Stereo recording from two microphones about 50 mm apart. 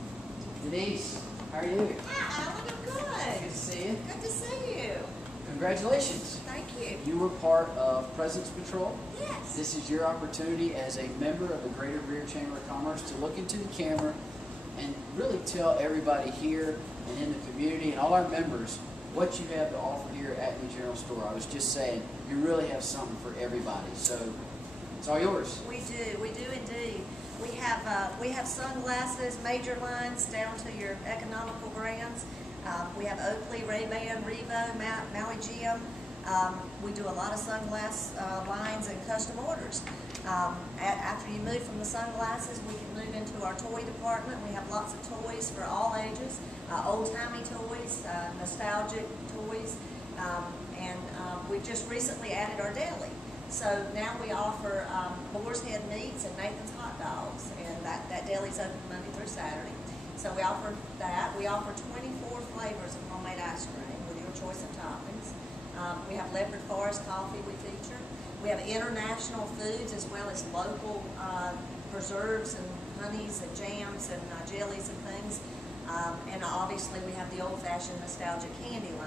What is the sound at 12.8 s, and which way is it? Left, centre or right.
Speech, centre.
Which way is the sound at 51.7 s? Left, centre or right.
Centre.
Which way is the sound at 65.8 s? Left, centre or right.
Centre.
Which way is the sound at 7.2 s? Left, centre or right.
Centre.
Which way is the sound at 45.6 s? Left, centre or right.
Centre.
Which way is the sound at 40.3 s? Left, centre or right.
Centre.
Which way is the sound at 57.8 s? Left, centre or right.
Centre.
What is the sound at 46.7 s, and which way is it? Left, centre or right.
A woman's voice, left.